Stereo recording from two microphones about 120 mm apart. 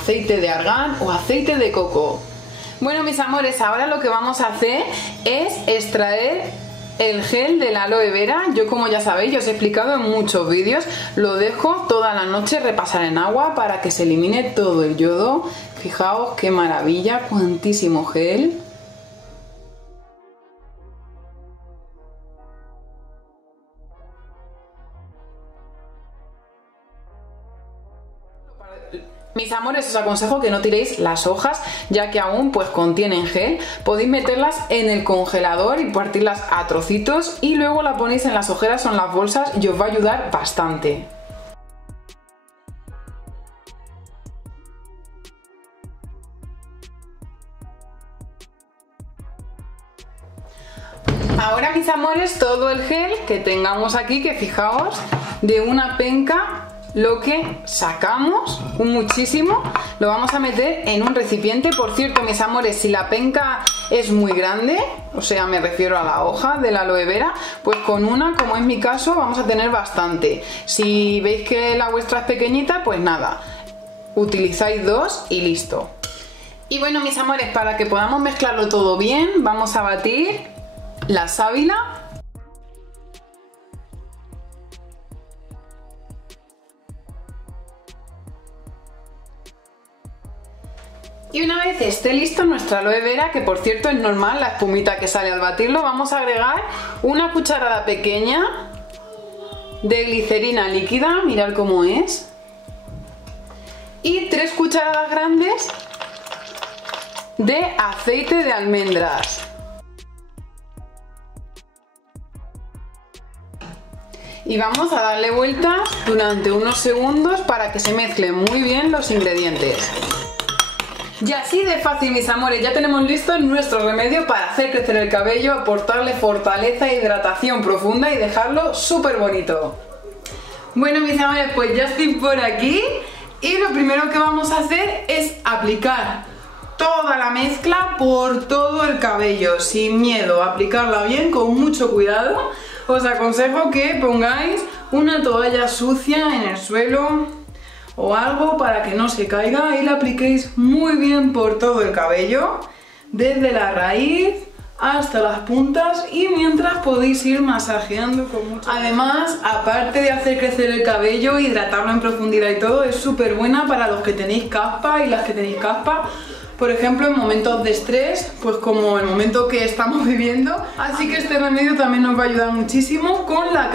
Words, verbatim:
aceite de argán o aceite de coco. Bueno, mis amores, ahora lo que vamos a hacer es extraer el gel de la aloe vera. Yo, como ya sabéis, yo os he explicado en muchos vídeos, lo dejo toda la noche repasar en agua para que se elimine todo el yodo. Fijaos qué maravilla, cuantísimo gel. Mis amores, os aconsejo que no tiréis las hojas, ya que aún pues contienen gel. Podéis meterlas en el congelador y partirlas a trocitos y luego la ponéis en las ojeras o en las bolsas y os va a ayudar bastante. Ahora, mis amores, todo el gel que tengamos aquí, que fijaos, de una penca, lo que sacamos, un muchísimo, lo vamos a meter en un recipiente. Por cierto, mis amores, si la penca es muy grande, o sea, me refiero a la hoja de la aloe vera, pues con una, como es mi caso, vamos a tener bastante. Si veis que la vuestra es pequeñita, pues nada, utilizáis dos y listo. Y bueno, mis amores, para que podamos mezclarlo todo bien, vamos a batir la sábila, y una vez esté listo nuestra aloe vera, que por cierto es normal la espumita que sale al batirlo, vamos a agregar una cucharada pequeña de glicerina líquida, mirad cómo es, y tres cucharadas grandes de aceite de almendras. Y vamos a darle vueltas durante unos segundos para que se mezclen muy bien los ingredientes. Y así de fácil, mis amores, ya tenemos listo nuestro remedio para hacer crecer el cabello, aportarle fortaleza e hidratación profunda y dejarlo súper bonito. Bueno, mis amores, pues ya estoy por aquí y lo primero que vamos a hacer es aplicar toda la mezcla por todo el cabello, sin miedo, aplicarla bien, con mucho cuidado. Os aconsejo que pongáis una toalla sucia en el suelo o algo para que no se caiga y la apliquéis muy bien por todo el cabello, desde la raíz hasta las puntas, y mientras podéis ir masajeando con mucho. Además, aparte de hacer crecer el cabello, hidratarlo en profundidad y todo, es súper buena para los que tenéis caspa y las que tenéis caspa. Por ejemplo, en momentos de estrés, pues como el momento que estamos viviendo. Así que este remedio también nos va a ayudar muchísimo con la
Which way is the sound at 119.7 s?
Centre (ahead or behind).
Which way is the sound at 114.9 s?
35° left (ahead or behind).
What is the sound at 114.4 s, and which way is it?
Speech, 25° left (ahead or behind).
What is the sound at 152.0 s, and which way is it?
Speech, centre (ahead or behind).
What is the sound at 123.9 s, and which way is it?
Speech, 30° left (ahead or behind).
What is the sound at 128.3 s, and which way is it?
Speech, 35° left (ahead or behind).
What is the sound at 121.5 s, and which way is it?
Speech, 35° left (ahead or behind).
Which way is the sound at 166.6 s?
Centre (ahead or behind).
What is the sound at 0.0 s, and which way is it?
A woman's voice, 40° left (ahead or behind).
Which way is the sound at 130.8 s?
Centre (ahead or behind).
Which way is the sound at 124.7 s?
25° left (ahead or behind).